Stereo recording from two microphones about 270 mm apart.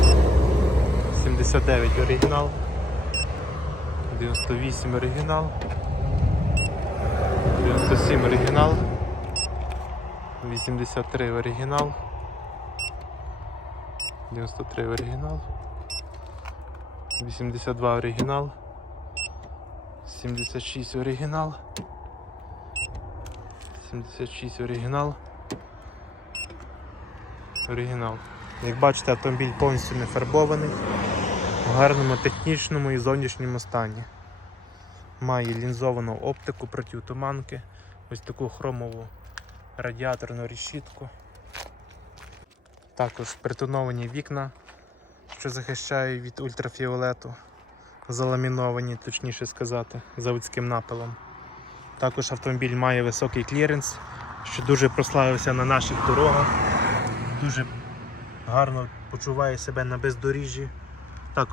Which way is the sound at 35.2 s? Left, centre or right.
Centre.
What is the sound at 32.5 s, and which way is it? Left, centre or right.
Speech, centre.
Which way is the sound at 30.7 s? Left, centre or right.
Left.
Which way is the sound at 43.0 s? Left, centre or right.
Centre.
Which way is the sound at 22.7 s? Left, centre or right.
Centre.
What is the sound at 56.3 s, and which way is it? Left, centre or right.
Vehicle, right.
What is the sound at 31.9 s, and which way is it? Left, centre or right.
Speech, centre.